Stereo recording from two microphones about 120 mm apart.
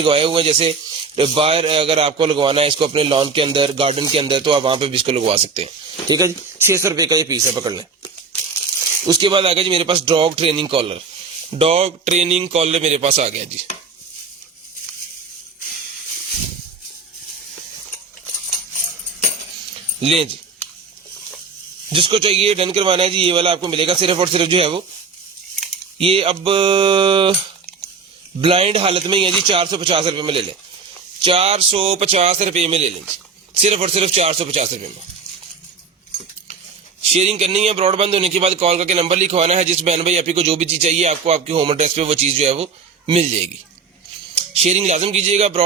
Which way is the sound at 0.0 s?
45° right (ahead or behind).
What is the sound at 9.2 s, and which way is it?
Speech, 45° right (ahead or behind).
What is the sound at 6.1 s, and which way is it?
Speech, 25° right (ahead or behind).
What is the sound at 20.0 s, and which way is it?
Speech, 55° right (ahead or behind).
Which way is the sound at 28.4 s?
50° right (ahead or behind).